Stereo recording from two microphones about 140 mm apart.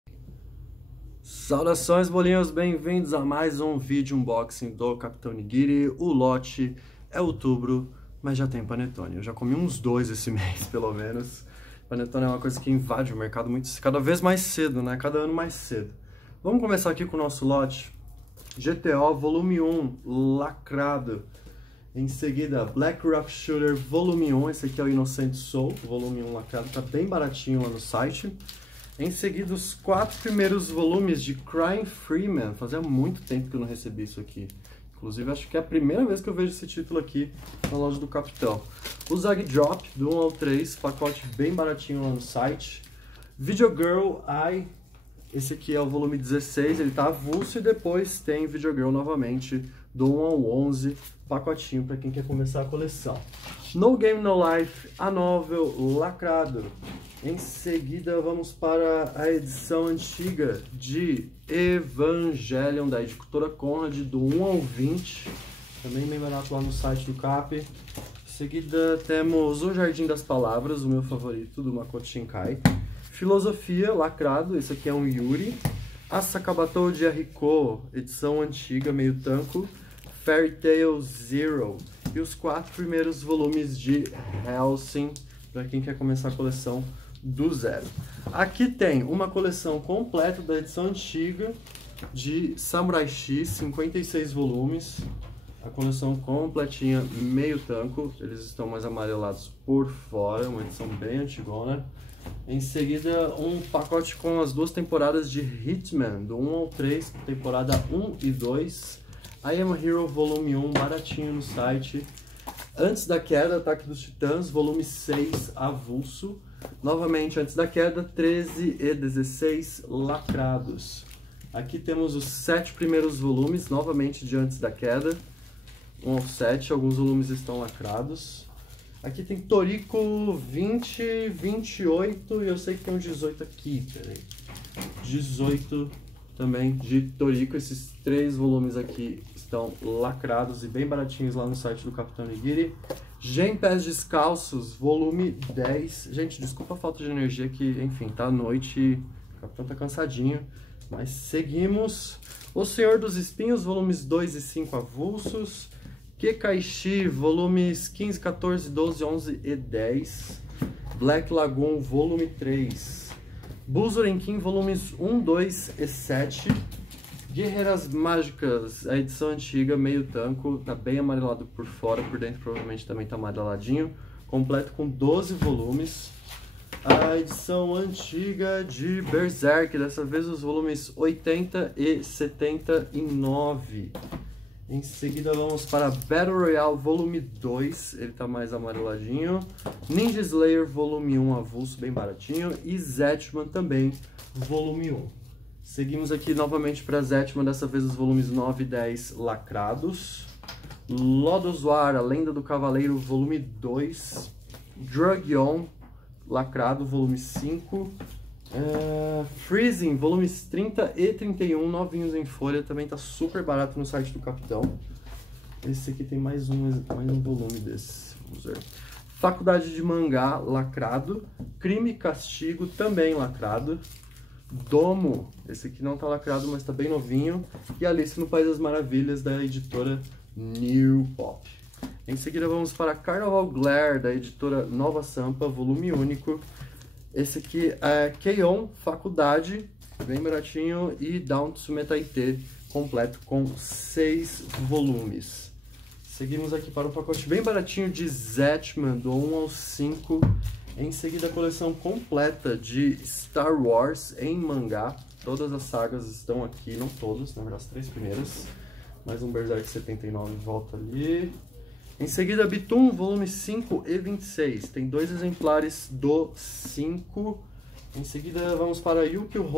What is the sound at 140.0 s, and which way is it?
Speech, 15° left (ahead or behind).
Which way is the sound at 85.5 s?
15° left (ahead or behind).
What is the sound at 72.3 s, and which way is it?
Speech, 15° left (ahead or behind).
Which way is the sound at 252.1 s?
20° left (ahead or behind).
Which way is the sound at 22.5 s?
25° left (ahead or behind).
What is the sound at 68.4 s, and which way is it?
Speech, 45° left (ahead or behind).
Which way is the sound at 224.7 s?
10° left (ahead or behind).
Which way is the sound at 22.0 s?
30° left (ahead or behind).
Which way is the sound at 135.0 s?
55° left (ahead or behind).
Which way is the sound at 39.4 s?
15° left (ahead or behind).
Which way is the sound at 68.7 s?
30° left (ahead or behind).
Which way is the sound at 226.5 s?
20° left (ahead or behind).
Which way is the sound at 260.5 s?
25° left (ahead or behind).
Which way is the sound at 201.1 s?
15° left (ahead or behind).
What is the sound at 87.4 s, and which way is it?
Speech, 10° left (ahead or behind).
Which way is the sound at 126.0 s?
10° left (ahead or behind).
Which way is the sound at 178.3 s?
25° left (ahead or behind).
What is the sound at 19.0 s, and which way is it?
A man's voice, 5° right (ahead or behind).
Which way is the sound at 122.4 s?
15° left (ahead or behind).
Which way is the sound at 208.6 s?
35° left (ahead or behind).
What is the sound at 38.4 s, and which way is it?
Speech, 5° left (ahead or behind).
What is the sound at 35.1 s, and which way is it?
Speech, 10° left (ahead or behind).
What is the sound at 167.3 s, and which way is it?
Speech, 30° left (ahead or behind).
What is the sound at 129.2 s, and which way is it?
Speech, 25° left (ahead or behind).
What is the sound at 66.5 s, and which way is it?
Speech, 35° left (ahead or behind).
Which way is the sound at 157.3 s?
5° left (ahead or behind).